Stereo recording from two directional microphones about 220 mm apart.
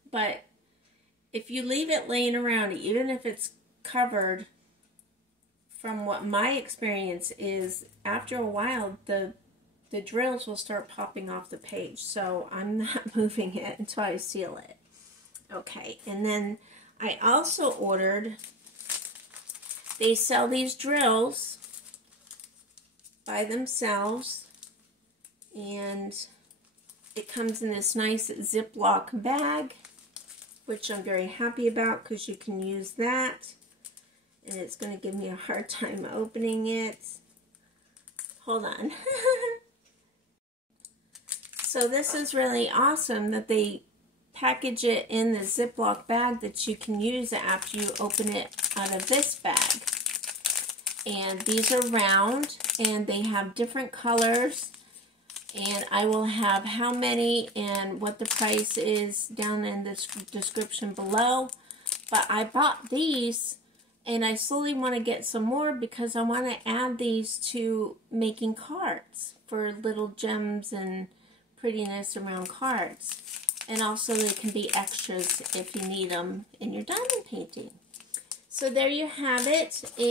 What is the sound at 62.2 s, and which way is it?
Speech, 20° right (ahead or behind).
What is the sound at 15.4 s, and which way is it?
Speech, 20° right (ahead or behind).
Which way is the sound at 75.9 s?
25° right (ahead or behind).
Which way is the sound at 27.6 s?
30° right (ahead or behind).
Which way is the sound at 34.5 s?
25° right (ahead or behind).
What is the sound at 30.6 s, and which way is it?
Speech, 25° right (ahead or behind).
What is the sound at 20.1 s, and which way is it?
Speech, 25° right (ahead or behind).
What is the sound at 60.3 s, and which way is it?
Speech, 20° right (ahead or behind).